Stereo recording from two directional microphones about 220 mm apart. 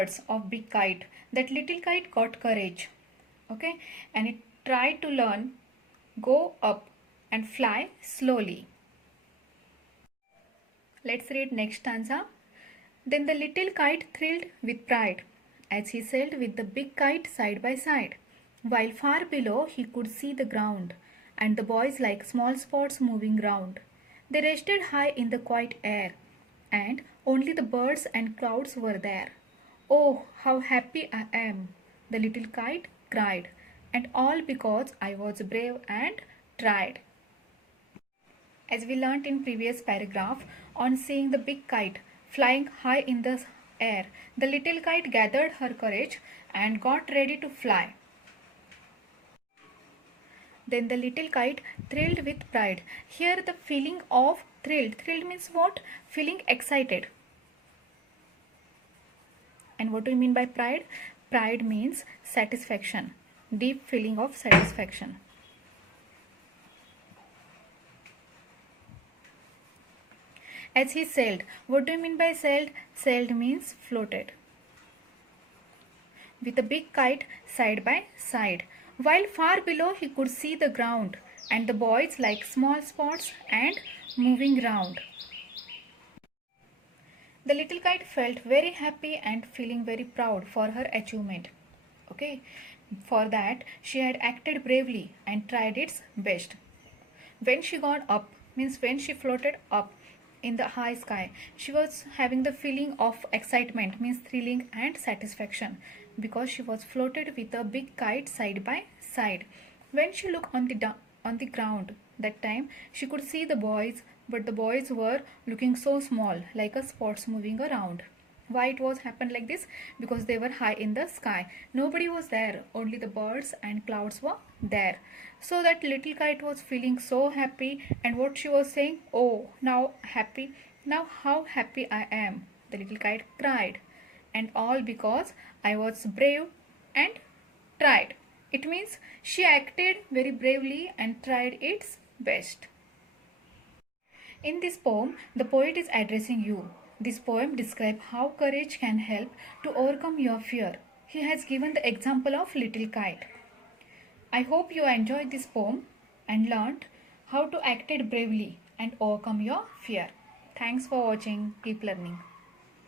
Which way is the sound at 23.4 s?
40° right (ahead or behind).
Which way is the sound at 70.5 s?
40° right (ahead or behind).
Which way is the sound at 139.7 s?
45° right (ahead or behind).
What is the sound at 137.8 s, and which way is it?
A woman's voice, 40° right (ahead or behind).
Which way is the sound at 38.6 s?
40° right (ahead or behind).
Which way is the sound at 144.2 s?
35° right (ahead or behind).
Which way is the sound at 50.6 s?
35° right (ahead or behind).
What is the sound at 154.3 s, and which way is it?
Speech, 40° right (ahead or behind).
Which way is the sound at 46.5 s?
45° right (ahead or behind).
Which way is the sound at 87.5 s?
35° right (ahead or behind).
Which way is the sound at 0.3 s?
40° right (ahead or behind).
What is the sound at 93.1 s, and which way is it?
A woman's voice, 40° right (ahead or behind).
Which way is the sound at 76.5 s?
35° right (ahead or behind).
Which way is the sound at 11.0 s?
35° right (ahead or behind).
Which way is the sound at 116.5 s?
40° right (ahead or behind).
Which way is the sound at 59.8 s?
35° right (ahead or behind).